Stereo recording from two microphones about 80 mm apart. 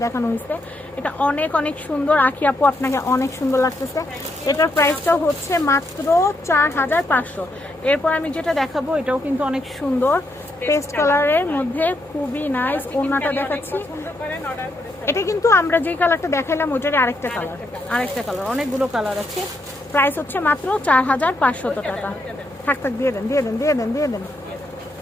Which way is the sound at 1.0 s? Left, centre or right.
Centre.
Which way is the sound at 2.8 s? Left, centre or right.
Left.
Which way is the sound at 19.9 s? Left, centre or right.
Left.